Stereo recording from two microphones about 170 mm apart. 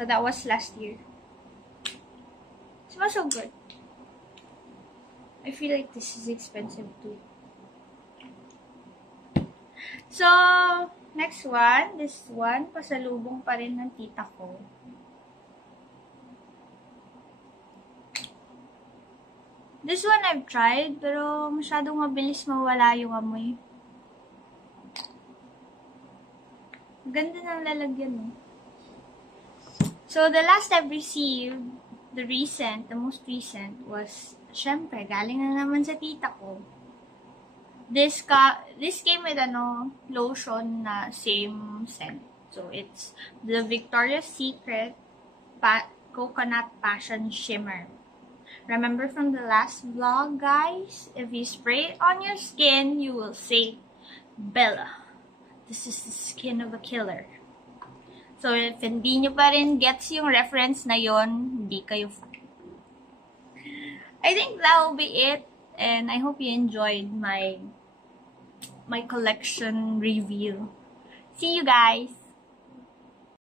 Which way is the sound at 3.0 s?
5° right (ahead or behind).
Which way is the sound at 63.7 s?
5° right (ahead or behind).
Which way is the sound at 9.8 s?
5° right (ahead or behind).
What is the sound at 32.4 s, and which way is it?
A woman's voice, 5° right (ahead or behind).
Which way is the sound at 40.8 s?
5° right (ahead or behind).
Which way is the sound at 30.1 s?
Centre (ahead or behind).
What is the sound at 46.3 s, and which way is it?
A woman's voice, centre (ahead or behind).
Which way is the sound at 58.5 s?
10° right (ahead or behind).